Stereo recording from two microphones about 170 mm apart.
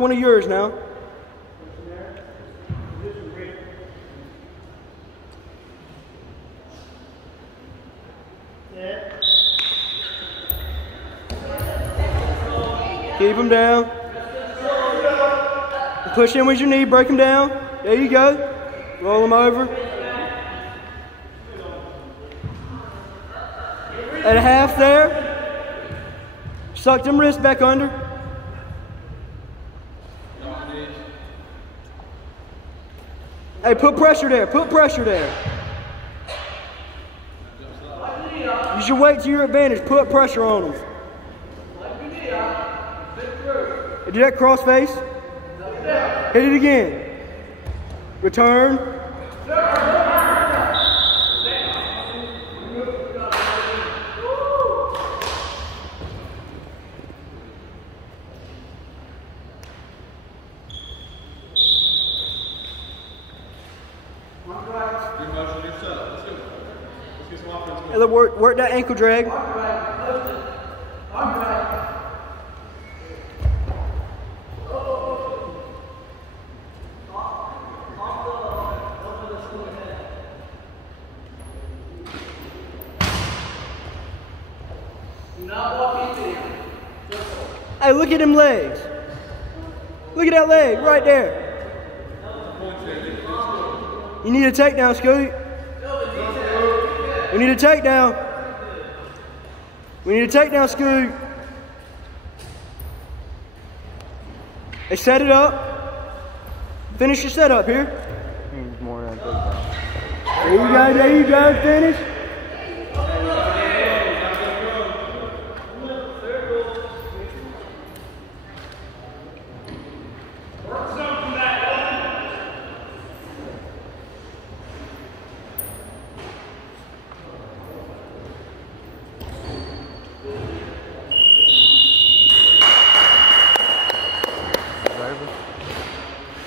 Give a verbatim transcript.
One of yours now. Keep him down. Push in with your knee, break him down. There you go. Roll him over. At a half there. Suck them wrists back under. Hey, put pressure there. Put pressure there. Use your weight to your advantage. Put pressure on them. Do that cross face. Hit it again. Return. Hey, look, work, work that ankle drag. Hey, look at them legs. Look at that leg right there. You need a takedown, Scoot. We need a takedown. We need a takedown, Scoot. Hey, set it up. Finish your setup here. There you go, there you go, finish.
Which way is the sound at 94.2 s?
85° left.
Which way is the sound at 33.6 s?
70° left (ahead or behind).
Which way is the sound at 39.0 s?
75° left (ahead or behind).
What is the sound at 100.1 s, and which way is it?
A man's voice, 70° left (ahead or behind).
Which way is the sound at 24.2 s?
70° left (ahead or behind).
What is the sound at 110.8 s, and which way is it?
Chant, 90° left.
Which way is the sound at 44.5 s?
90° left.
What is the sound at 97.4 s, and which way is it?
A man's voice, 80° left.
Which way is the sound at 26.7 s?
70° left (ahead or behind).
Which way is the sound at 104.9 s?
80° left.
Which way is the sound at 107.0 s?
85° left.